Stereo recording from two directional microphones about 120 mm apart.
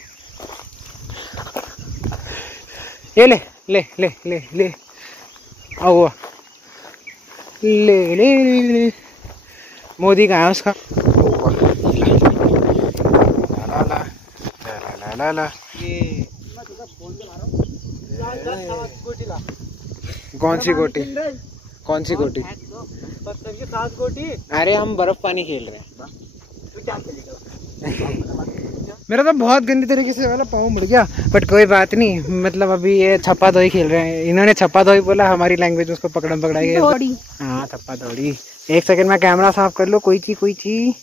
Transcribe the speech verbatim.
ये ले ले ले ले ले आओ ले ले ले मोदी का है उसका ला ला ला ला ला ये कौन सी गोटी कौन सी गोटी अरे हम बर्फ पानी खेल रहे हैं। मेरा तो बहुत गंदी तरीके से वाला पाँव मुड़ गया बट कोई बात नहीं। मतलब अभी ये छप्पा दौड़ी खेल रहे हैं। इन्होंने छप्पा दौड़ी बोला, हमारी लैंग्वेज में उसको पकड़म पकड़ाई। हाँ छप्पा दौड़ी। एक सेकंड में कैमरा साफ कर लो। कोई ची कोई ची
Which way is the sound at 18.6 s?
30° left (ahead or behind).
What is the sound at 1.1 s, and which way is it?
Walk, 40° left (ahead or behind).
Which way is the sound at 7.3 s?
25° left (ahead or behind).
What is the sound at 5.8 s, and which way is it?
Speech, 15° left (ahead or behind).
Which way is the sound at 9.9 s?
15° left (ahead or behind).